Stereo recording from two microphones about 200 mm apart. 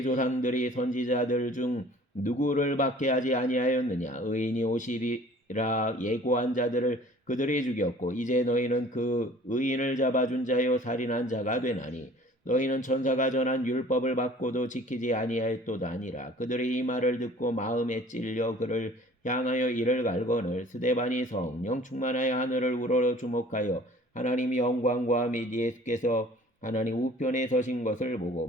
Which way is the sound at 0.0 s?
40° left (ahead or behind).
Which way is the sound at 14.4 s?
40° left (ahead or behind).